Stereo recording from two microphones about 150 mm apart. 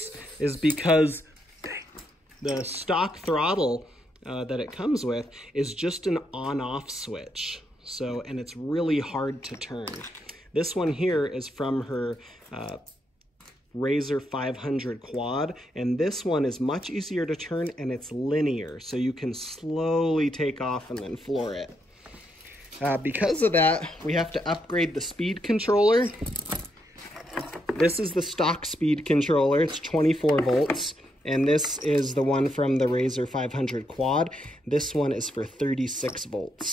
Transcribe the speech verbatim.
is because the stock throttle uh, that it comes with is just an on-off switch. So, and it's really hard to turn. This one here is from her uh, Razor five hundred quad, and this one is much easier to turn and it's linear, so you can slowly take off and then floor it. Uh, because of that, we have to upgrade the speed controller. This is the stock speed controller, it's twenty-four volts, and this is the one from the Razor five hundred quad. This one is for thirty-six volts.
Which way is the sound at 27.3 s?
5° left (ahead or behind).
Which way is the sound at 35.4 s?
30° left (ahead or behind).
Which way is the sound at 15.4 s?
Centre (ahead or behind).